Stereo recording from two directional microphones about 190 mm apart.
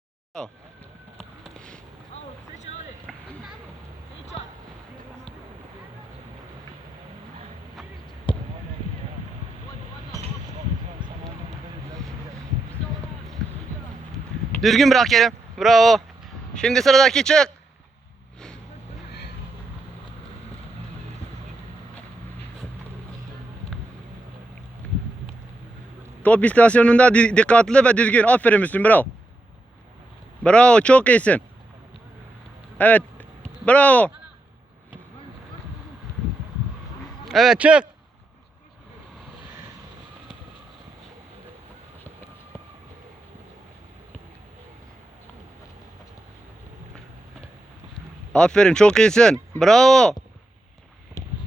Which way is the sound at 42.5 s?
15° left (ahead or behind).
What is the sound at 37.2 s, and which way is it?
A man's voice, centre (ahead or behind).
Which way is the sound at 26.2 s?
10° left (ahead or behind).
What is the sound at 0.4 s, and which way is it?
A man's voice, 5° left (ahead or behind).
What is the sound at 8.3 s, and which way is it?
Basketball bounce, 25° left (ahead or behind).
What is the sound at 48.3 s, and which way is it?
Speech, 5° left (ahead or behind).